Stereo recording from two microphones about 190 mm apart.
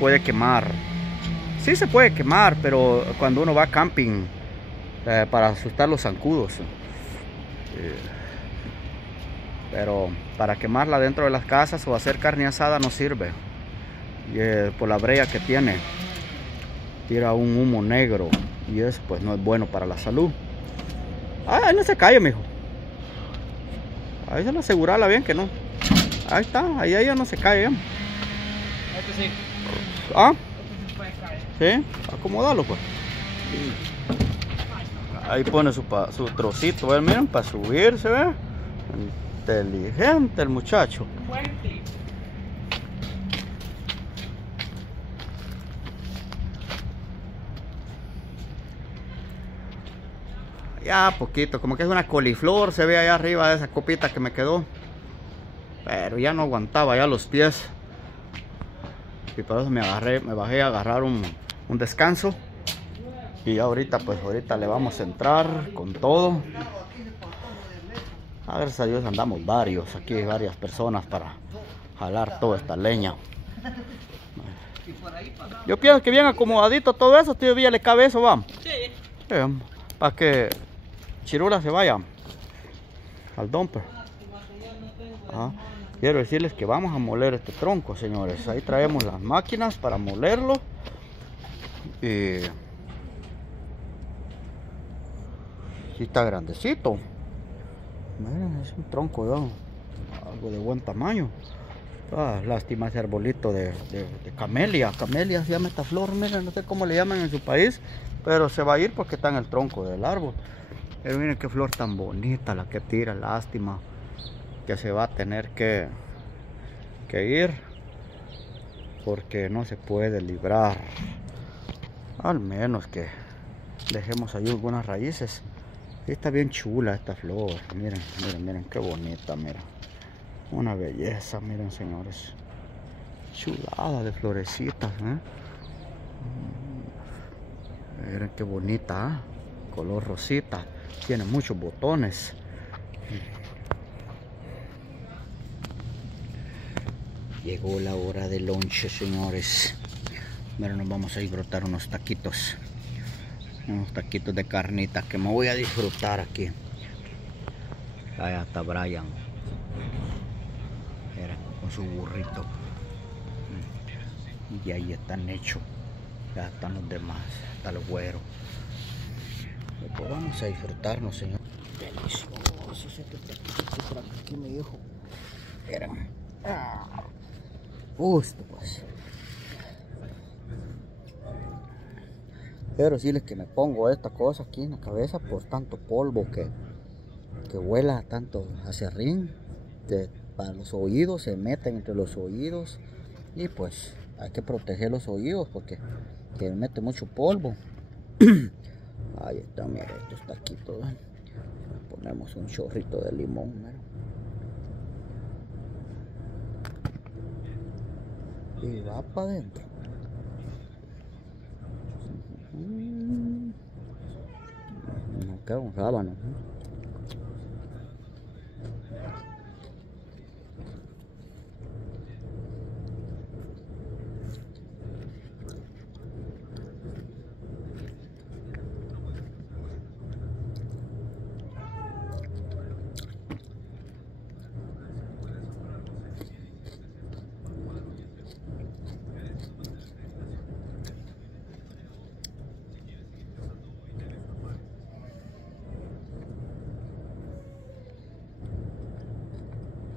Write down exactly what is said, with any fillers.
puede quemar. Sí se puede quemar, pero cuando uno va camping eh, para asustar los zancudos. Eh, pero para quemarla dentro de las casas o hacer carne asada no sirve. Y, eh, por la brea que tiene, tira un humo negro y eso pues no es bueno para la salud. Ay, no se calle, mijo. Ahí se lo asegurala bien que no. Ahí está, ahí ella no se cae. ¿eh? Este sí. Ah. Sí, acomódalo pues. Ahí pone su, su trocito, ¿ven? Miren, para subirse, ¿ve? Inteligente el muchacho. Ya poquito, como que es una coliflor, se ve allá arriba de esa copita que me quedó. Pero ya no aguantaba ya los pies. Y por eso me agarré, me bajé a agarrar un, un descanso. Y ahorita pues ahorita le vamos a entrar con todo. A gracias a Dios andamos varios, aquí hay varias personas para jalar toda esta leña. Yo pienso que bien acomodadito todo eso, todavía le cabe eso, vamos. Sí. Sí, para que Chirula se vaya al dumper. Ajá. Quiero decirles que vamos a moler este tronco, señores. Ahí traemos las máquinas para molerlo. Y sí está grandecito. Miren, es un tronco ¿no? algo de buen tamaño. Ah, lástima ese arbolito de, de, de camelia. Camelia se llama esta flor, miren, no sé cómo le llaman en su país, pero se va a ir porque está en el tronco del árbol. Pero miren qué flor tan bonita la que tira, lástima que se va a tener que, que ir porque no se puede librar. Al menos que dejemos ahí algunas raíces. Está bien chula esta flor, miren, miren, miren qué bonita, miren. Una belleza, miren señores. Chulada de florecitas, ¿eh? Miren qué bonita, ¿eh? Color rosita. Tiene muchos botones. Llegó la hora del lonche, señores. Bueno, nos vamos a ir a brotar unos taquitos. Unos taquitos de carnita que me voy a disfrutar aquí. Allá está Brian. Mira, con su burrito. Y ahí están hechos. Ya están los demás. Está el güero. Pues vamos a disfrutarnos, señor. Delicioso ese taquito por aquí, mi hijo. Miren. Ah, justo pues. Quiero decirles que me pongo esta cosa aquí en la cabeza por tanto polvo que, que vuela tanto acerrín, de, para los oídos, se meten entre los oídos y pues hay que proteger los oídos porque que mete mucho polvo. Ahí está, mira estos taquitos, ¿eh? Ponemos un chorrito de limón, mira. Y va para adentro. No queda un rábano.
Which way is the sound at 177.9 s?
5° right (ahead or behind).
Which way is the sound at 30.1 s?
5° left (ahead or behind).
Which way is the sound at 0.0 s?
10° left (ahead or behind).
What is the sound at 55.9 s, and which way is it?
Speech, 10° left (ahead or behind).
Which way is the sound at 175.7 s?
5° left (ahead or behind).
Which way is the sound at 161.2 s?
10° right (ahead or behind).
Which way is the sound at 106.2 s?
25° left (ahead or behind).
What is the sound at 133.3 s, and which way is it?
Speech, 25° left (ahead or behind).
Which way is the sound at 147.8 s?
15° left (ahead or behind).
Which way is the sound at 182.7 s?
5° right (ahead or behind).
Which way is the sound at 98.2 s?
15° left (ahead or behind).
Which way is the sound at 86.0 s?
10° left (ahead or behind).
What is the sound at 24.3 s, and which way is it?
Speech, 15° left (ahead or behind).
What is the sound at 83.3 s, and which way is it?
Speech, 10° left (ahead or behind).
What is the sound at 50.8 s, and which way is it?
Speech, 5° left (ahead or behind).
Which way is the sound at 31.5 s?
10° left (ahead or behind).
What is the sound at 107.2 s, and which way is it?
Speech, 10° left (ahead or behind).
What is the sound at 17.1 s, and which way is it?
Speech, 15° left (ahead or behind).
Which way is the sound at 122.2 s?
10° left (ahead or behind).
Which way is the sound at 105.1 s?
15° left (ahead or behind).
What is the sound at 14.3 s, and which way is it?
Speech, 10° left (ahead or behind).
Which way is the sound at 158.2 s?
10° right (ahead or behind).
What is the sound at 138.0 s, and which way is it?
Speech, 15° left (ahead or behind).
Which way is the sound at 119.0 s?
5° left (ahead or behind).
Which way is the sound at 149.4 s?
20° left (ahead or behind).